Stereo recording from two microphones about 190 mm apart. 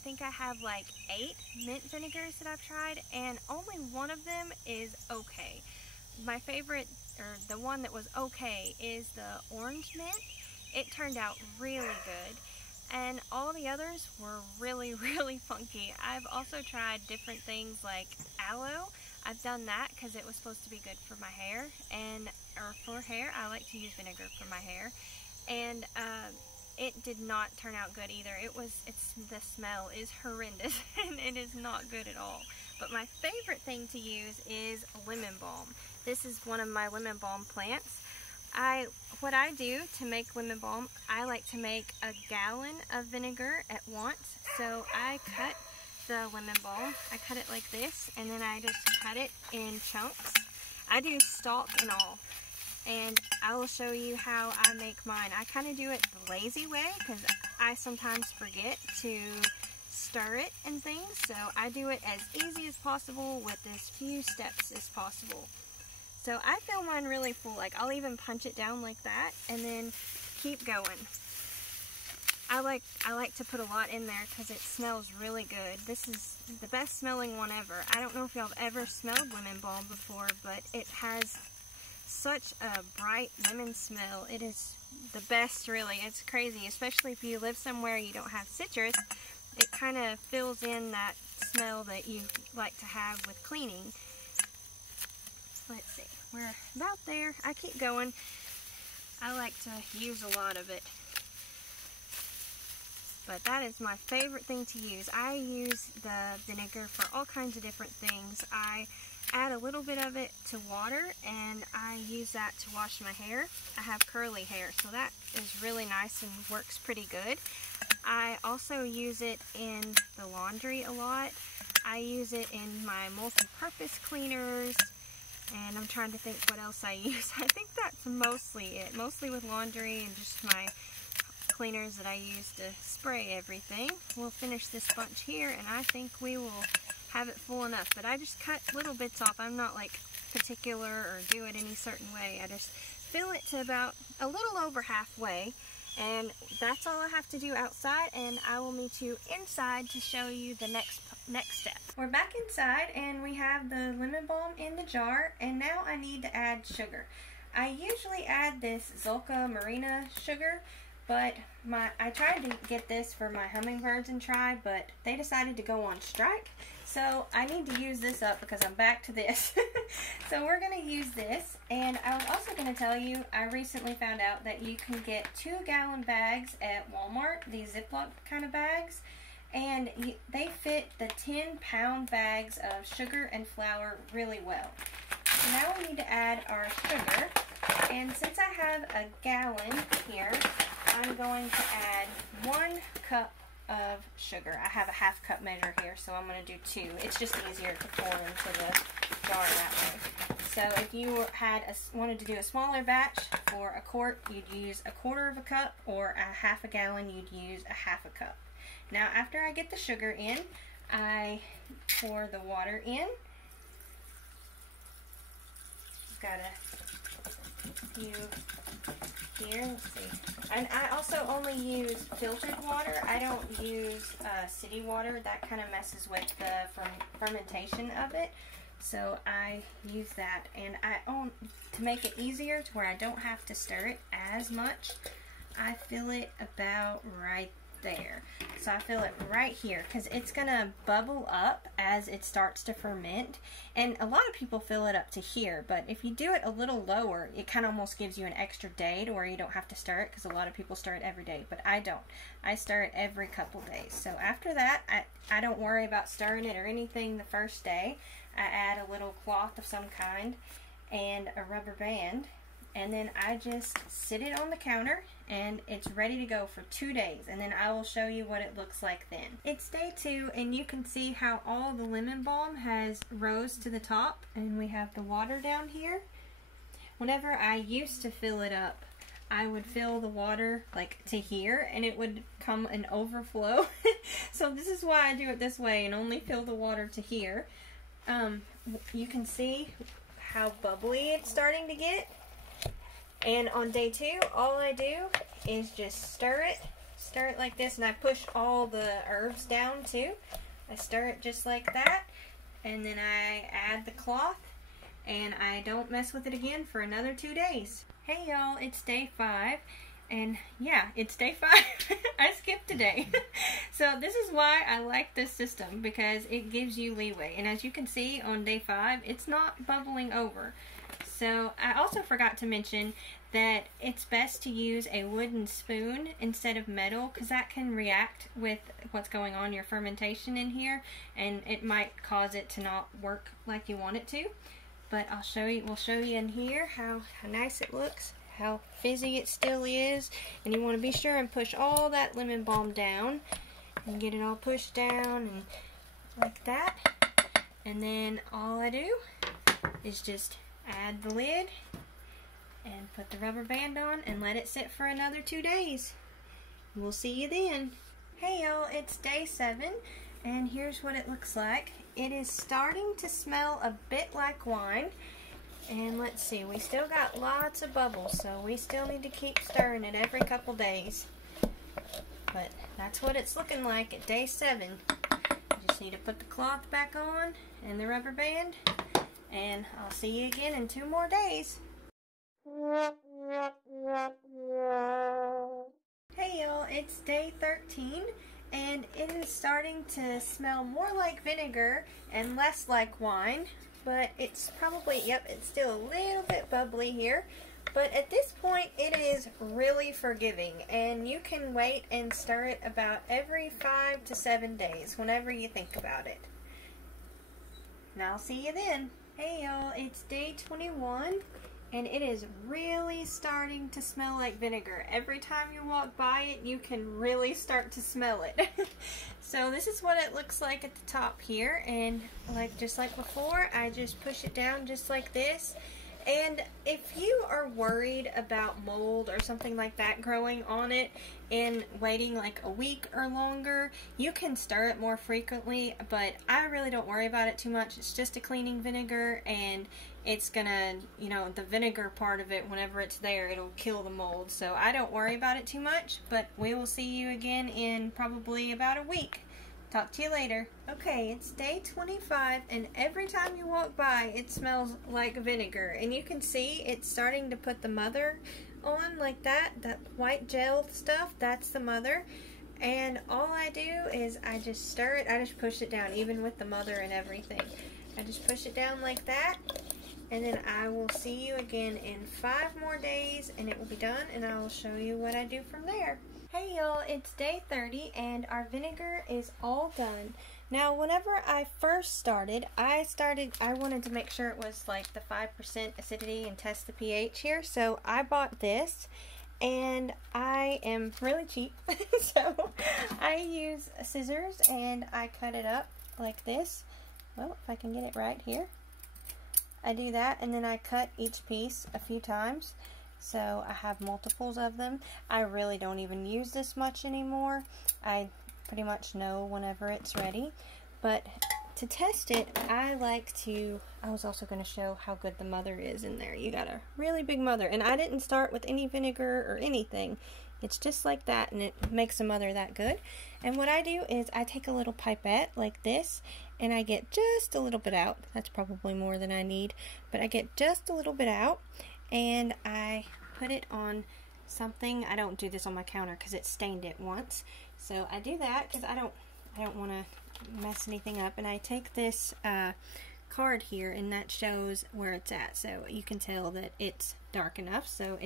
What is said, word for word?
I think I have like eight mint vinegars that I've tried, and only one of them is okay. My favorite, or the one that was okay, is the orange mint. It turned out really good, and all the others were really, really funky. I've also tried different things like aloe. I've done that because it was supposed to be good for my hair, and or for hair. I like to use vinegar for my hair, and uh, it did not turn out good either. It was, it's, the smell is horrendous and it is not good at all. But my favorite thing to use is lemon balm. This is one of my lemon balm plants. I, what I do to make lemon balm, I like to make a gallon of vinegar at once. So I cut the lemon balm, I cut it like this, and then I just cut it in chunks. I do stalk and all. And I will show you how I make mine. I kind of do it the lazy way because I sometimes forget to stir it and things. So I do it as easy as possible with as few steps as possible. So I fill mine really full. Like I'll even punch it down like that and then keep going. I like I like to put a lot in there because it smells really good. This is the best smelling one ever. I don't know if y'all have ever smelled lemon balm before, but it has such a bright lemon smell. It is the best, really. It's crazy, especially if you live somewhere you don't have citrus. It kind of fills in that smell that you like to have with cleaning. Let's see, we're about there. I keep going. I like to use a lot of it, but that is my favorite thing to use. I use the vinegar for all kinds of different things. I add a little bit of it to water, and I use that to wash my hair. I have curly hair, so that is really nice and works pretty good. I also use it in the laundry a lot. I use it in my multi-purpose cleaners, and I'm trying to think what else I use. I think that's mostly it. Mostly with laundry and just my cleaners that I use to spray everything. We'll finish this bunch here, and I think we will have it full enough. But I just cut little bits off. I'm not like particular or do it any certain way. I just fill it to about a little over halfway, and that's all I have to do outside, and I will meet you inside to show you the next next step. We're back inside, and we have the lemon balm in the jar, and now I need to add sugar. I usually add this Zolca Marina sugar, but my I tried to get this for my hummingbirds and try, but they decided to go on strike. So I need to use this up because I'm back to this. So we're going to use this, and I was also going to tell you, I recently found out that you can get two gallon bags at Walmart, these Ziploc kind of bags, and you, they fit the ten pound bags of sugar and flour really well. So now we need to add our sugar, and since I have a gallon here, I'm going to add one cup of sugar. I have a half cup measure here, so I'm going to do two. It's just easier to pour into the jar that way. So if you had a, wanted to do a smaller batch for a quart, you'd use a quarter of a cup, or a half a gallon, you'd use a half a cup. Now after I get the sugar in, I pour the water in. Got a few here, let's see. And I also only use filtered water. I don't use uh, city water. That kind of messes with the ferm fermentation of it. So I use that, and I own to make it easier to where I don't have to stir it as much. I fill it about right there. So I fill it right here because it's gonna bubble up as it starts to ferment, and a lot of people fill it up to here, but if you do it a little lower, it kind of almost gives you an extra day to where you don't have to stir it, because a lot of people stir it every day, but I don't. I stir it every couple days. So after that, I, I don't worry about stirring it or anything the first day. I add a little cloth of some kind and a rubber band, and then I just sit it on the counter, and it's ready to go for two days, and then I will show you what it looks like then. It's day two, and you can see how all the lemon balm has rose to the top, and we have the water down here. Whenever I used to fill it up, I would fill the water like to here and it would come and overflow. So this is why I do it this way and only fill the water to here. Um, you can see how bubbly it's starting to get. And on day two, all I do is just stir it, stir it like this, and I push all the herbs down too. I stir it just like that, and then I add the cloth, and I don't mess with it again for another two days. Hey y'all, it's day five, and yeah, it's day five. I skipped a day. So this is why I like this system, because it gives you leeway. And as you can see on day five, it's not bubbling over. So I also forgot to mention that it's best to use a wooden spoon instead of metal, because that can react with what's going on in your fermentation in here, and it might cause it to not work like you want it to. But I'll show you, we'll show you in here how, how nice it looks, how fizzy it still is. And you want to be sure and push all that lemon balm down and get it all pushed down and like that. And then all I do is just add the lid and put the rubber band on and let it sit for another two days. We'll see you then. Hey y'all, it's day seven, and here's what it looks like. It is starting to smell a bit like wine, and let's see, we still got lots of bubbles, so we still need to keep stirring it every couple days. But that's what it's looking like at day seven. You just need to put the cloth back on and the rubber band, and I'll see you again in two more days. Hey y'all, it's day thirteen, and it is starting to smell more like vinegar and less like wine, but it's probably, yep, it's still a little bit bubbly here, but at this point it is really forgiving, and you can wait and stir it about every five to seven days whenever you think about it. And I'll see you then. Hey y'all, it's day twenty-one, and it is really starting to smell like vinegar. Every time you walk by it, you can really start to smell it. So this is what it looks like at the top here, and like just like before, I just push it down just like this. And if you are worried about mold or something like that growing on it and waiting like a week or longer, you can stir it more frequently, but I really don't worry about it too much. It's just a cleaning vinegar, and it's gonna, you know, the vinegar part of it, whenever it's there, it'll kill the mold. So I don't worry about it too much, but we will see you again in probably about a week. Talk to you later. Okay, it's day twenty-five, and every time you walk by, it smells like vinegar. And you can see it's starting to put the mother on like that. That white gel stuff, that's the mother. And all I do is I just stir it. I just push it down, even with the mother and everything. I just push it down like that. And then I will see you again in five more days, and it will be done, and I will show you what I do from there. Hey y'all, it's day thirty, and our vinegar is all done. Now, whenever I first started, I started, I wanted to make sure it was like the five percent acidity and test the pH here, so I bought this, and I am really cheap, so I use scissors, and I cut it up like this. Well, if I can get it right here. I do that, and then I cut each piece a few times, so I have multiples of them. I really don't even use this much anymore. I pretty much know whenever it's ready, but to test it, I like to, I was also going to show how good the mother is in there. You got a really big mother, and I didn't start with any vinegar or anything. It's just like that, and it makes the mother that good. And what I do is I take a little pipette like this, and I get just a little bit out. That's probably more than I need, but I get just a little bit out, and I put it on something. I don't do this on my counter because it stained it once, so I do that because I don't I don't want to mess anything up. And I take this uh, card here, and that shows where it's at, so you can tell that it's dark enough, so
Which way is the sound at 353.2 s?
60° left (ahead or behind).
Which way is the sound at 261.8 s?
75° left (ahead or behind).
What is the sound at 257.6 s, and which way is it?
Speech, 55° left (ahead or behind).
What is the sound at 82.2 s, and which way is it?
Speech, 15° left (ahead or behind).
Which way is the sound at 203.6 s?
50° left (ahead or behind).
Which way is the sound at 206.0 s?
55° left (ahead or behind).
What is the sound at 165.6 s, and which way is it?
Speech, 40° left (ahead or behind).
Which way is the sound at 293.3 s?
30° left (ahead or behind).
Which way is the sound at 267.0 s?
50° left (ahead or behind).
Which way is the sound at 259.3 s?
40° left (ahead or behind).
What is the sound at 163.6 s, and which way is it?
Speech, 55° left (ahead or behind).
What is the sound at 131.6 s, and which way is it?
Speech, 10° left (ahead or behind).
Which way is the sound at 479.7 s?
35° right (ahead or behind).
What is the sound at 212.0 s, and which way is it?
Speech, 40° left (ahead or behind).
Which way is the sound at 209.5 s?
75° left (ahead or behind).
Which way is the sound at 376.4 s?
65° left (ahead or behind).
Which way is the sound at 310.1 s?
60° left (ahead or behind).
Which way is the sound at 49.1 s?
10° left (ahead or behind).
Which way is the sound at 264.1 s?
50° left (ahead or behind).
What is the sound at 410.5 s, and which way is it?
Speech, 30° left (ahead or behind).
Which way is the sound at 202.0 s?
60° left (ahead or behind).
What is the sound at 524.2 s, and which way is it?
A woman's voice, 45° right (ahead or behind).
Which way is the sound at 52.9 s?
15° left (ahead or behind).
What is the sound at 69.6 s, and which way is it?
Speech, 5° left (ahead or behind).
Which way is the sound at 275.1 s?
30° left (ahead or behind).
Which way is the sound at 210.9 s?
55° left (ahead or behind).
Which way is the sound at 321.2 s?
60° left (ahead or behind).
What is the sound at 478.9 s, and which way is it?
Speech, 20° right (ahead or behind).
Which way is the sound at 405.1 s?
55° left (ahead or behind).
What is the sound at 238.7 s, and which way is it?
Speech, 50° left (ahead or behind).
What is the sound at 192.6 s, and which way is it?
Speech, 40° left (ahead or behind).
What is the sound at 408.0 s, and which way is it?
A woman's voice, 60° left (ahead or behind).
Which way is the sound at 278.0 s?
50° left (ahead or behind).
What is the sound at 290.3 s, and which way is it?
Speech, 50° left (ahead or behind).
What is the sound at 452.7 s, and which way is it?
A woman's voice, 60° left (ahead or behind).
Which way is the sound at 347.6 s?
55° left (ahead or behind).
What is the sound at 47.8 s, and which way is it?
Speech, centre (ahead or behind).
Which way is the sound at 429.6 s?
60° left (ahead or behind).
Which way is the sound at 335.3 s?
65° left (ahead or behind).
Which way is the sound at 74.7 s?
15° left (ahead or behind).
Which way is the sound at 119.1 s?
10° left (ahead or behind).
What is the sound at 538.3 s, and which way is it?
A woman's voice, 35° right (ahead or behind).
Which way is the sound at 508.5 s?
20° right (ahead or behind).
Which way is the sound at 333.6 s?
50° left (ahead or behind).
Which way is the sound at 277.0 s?
35° left (ahead or behind).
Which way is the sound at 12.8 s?
Centre (ahead or behind).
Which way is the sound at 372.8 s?
55° left (ahead or behind).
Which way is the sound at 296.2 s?
40° left (ahead or behind).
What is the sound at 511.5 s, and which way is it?
Speech, 40° right (ahead or behind).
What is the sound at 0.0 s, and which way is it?
Speech, centre (ahead or behind).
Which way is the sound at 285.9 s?
55° left (ahead or behind).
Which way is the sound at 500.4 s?
15° right (ahead or behind).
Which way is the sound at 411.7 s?
50° left (ahead or behind).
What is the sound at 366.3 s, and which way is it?
Speech, 55° left (ahead or behind).